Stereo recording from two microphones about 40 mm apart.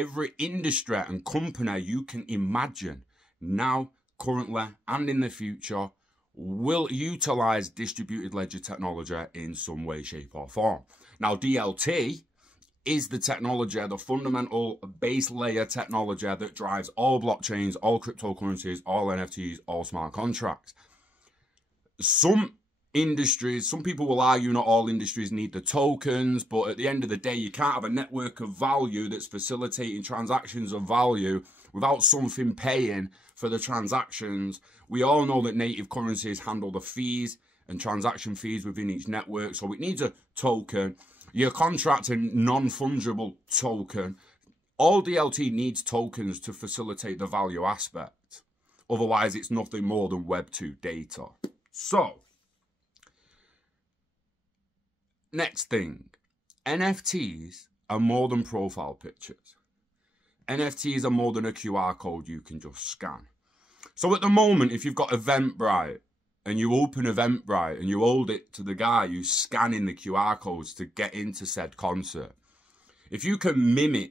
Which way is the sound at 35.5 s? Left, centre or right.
Right.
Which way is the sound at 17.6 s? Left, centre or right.
Right.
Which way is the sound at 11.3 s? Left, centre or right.
Right.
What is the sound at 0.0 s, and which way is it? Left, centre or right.
Speech, right.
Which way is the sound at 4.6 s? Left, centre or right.
Right.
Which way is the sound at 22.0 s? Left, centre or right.
Right.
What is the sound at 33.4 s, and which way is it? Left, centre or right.
Speech, right.